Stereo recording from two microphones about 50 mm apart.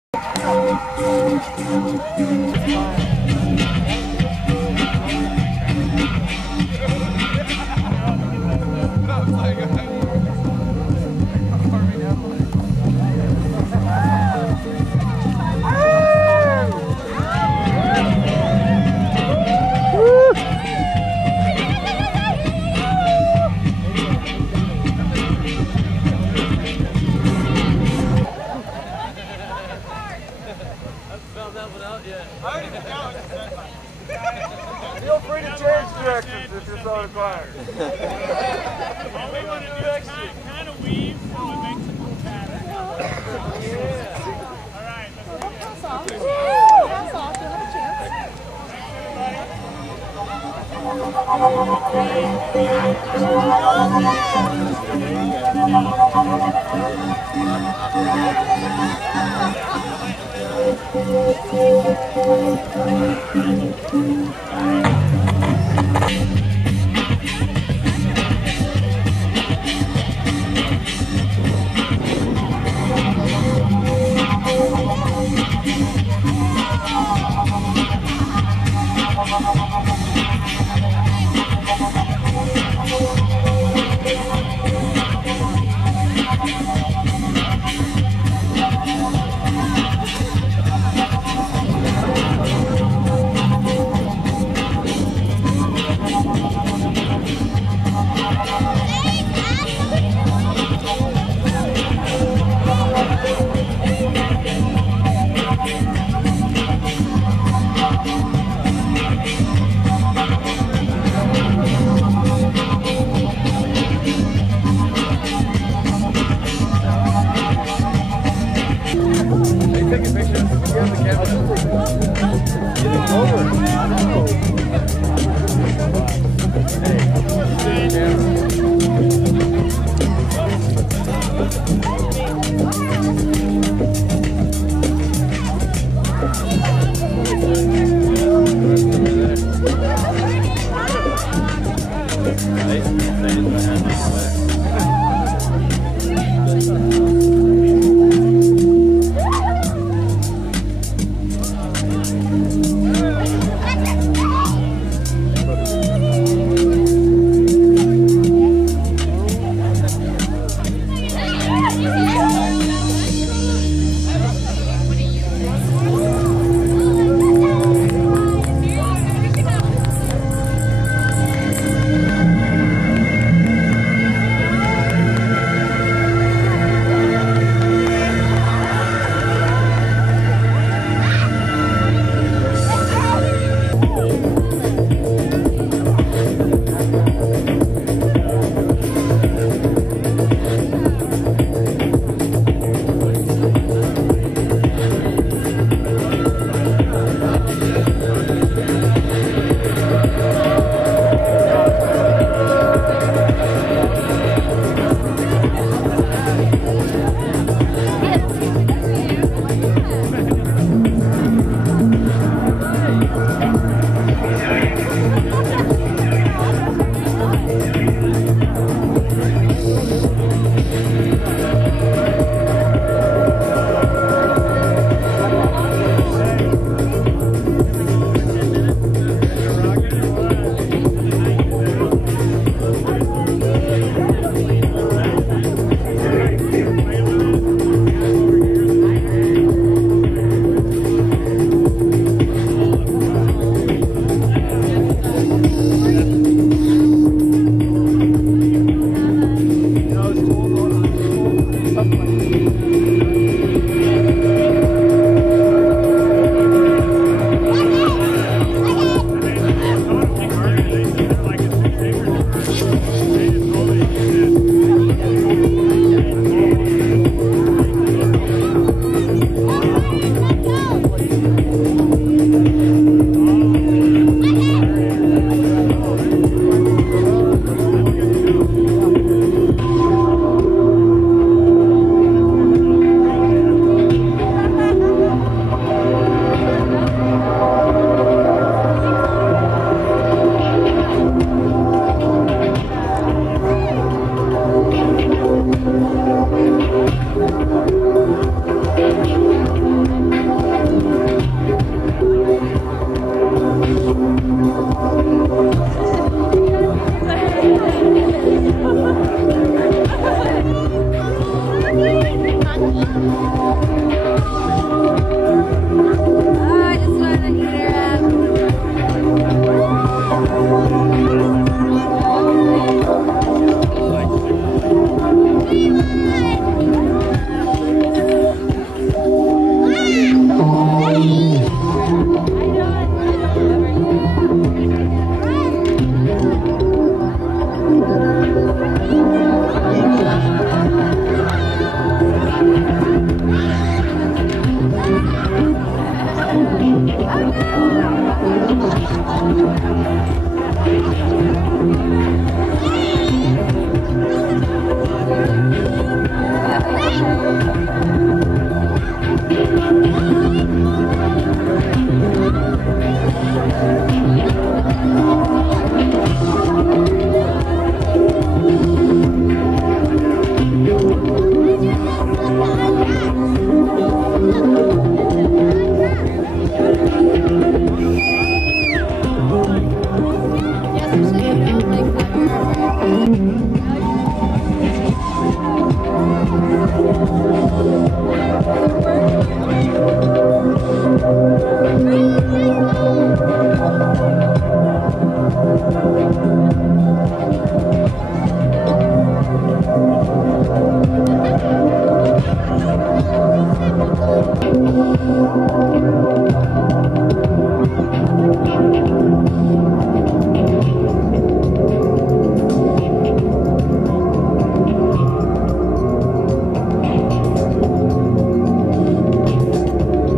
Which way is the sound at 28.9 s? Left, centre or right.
Centre.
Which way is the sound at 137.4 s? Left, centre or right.
Centre.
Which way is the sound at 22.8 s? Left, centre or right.
Centre.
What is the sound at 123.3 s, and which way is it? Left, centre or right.
Music, centre.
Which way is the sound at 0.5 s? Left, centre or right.
Centre.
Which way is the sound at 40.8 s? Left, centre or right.
Centre.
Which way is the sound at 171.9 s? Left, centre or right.
Centre.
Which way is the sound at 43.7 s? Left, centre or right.
Centre.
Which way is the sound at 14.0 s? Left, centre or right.
Centre.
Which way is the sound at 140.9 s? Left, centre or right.
Centre.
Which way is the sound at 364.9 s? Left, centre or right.
Left.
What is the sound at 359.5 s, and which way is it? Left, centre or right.
Music, left.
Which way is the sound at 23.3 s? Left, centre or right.
Centre.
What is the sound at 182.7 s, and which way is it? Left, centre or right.
Music, centre.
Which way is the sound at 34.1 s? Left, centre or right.
Centre.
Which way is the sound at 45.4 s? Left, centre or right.
Centre.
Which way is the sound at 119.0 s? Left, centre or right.
Centre.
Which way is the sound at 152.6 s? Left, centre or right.
Centre.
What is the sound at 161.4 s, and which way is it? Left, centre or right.
Music, centre.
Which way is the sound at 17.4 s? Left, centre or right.
Centre.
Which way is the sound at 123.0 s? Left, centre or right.
Centre.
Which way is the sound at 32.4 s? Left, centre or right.
Centre.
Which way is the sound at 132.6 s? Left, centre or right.
Centre.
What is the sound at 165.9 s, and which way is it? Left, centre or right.
Music, centre.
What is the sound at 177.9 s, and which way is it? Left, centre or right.
Music, centre.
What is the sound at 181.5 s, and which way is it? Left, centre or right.
Music, centre.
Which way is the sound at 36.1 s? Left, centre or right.
Centre.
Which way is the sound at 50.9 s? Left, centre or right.
Centre.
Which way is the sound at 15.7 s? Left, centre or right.
Right.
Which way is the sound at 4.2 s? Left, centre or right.
Centre.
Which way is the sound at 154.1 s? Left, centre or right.
Centre.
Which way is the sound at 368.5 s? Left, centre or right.
Left.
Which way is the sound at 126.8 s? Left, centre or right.
Centre.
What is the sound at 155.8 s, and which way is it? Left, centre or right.
Music, centre.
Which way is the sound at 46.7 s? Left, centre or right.
Centre.